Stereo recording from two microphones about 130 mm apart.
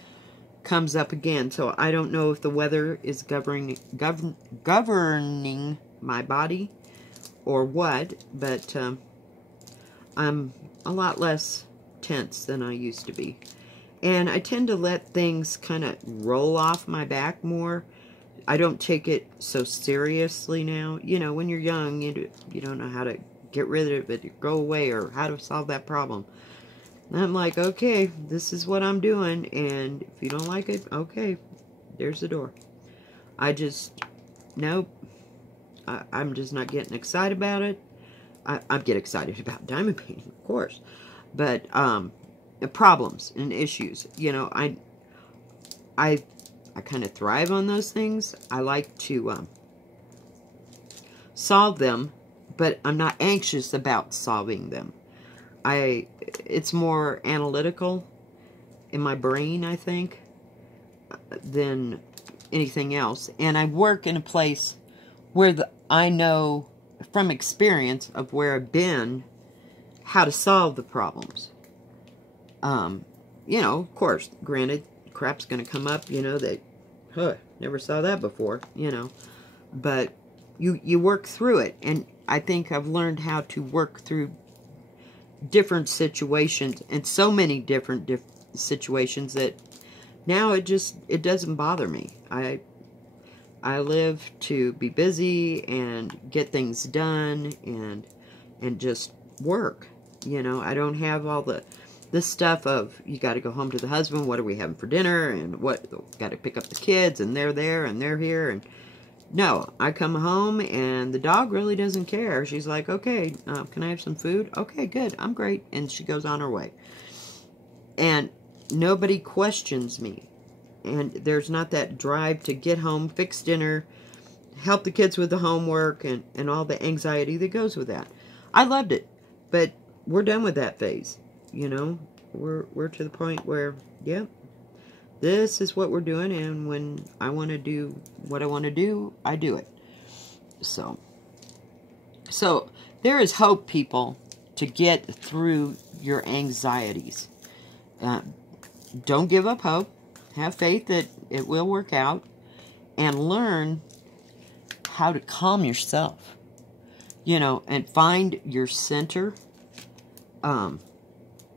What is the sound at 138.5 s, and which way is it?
Speech, 35° left (ahead or behind).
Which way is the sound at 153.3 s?
35° left (ahead or behind).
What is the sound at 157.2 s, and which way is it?
Speech, 40° left (ahead or behind).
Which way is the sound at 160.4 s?
25° left (ahead or behind).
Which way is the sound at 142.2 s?
35° left (ahead or behind).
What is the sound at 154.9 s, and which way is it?
Speech, 35° left (ahead or behind).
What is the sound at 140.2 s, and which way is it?
Whispering, 35° left (ahead or behind).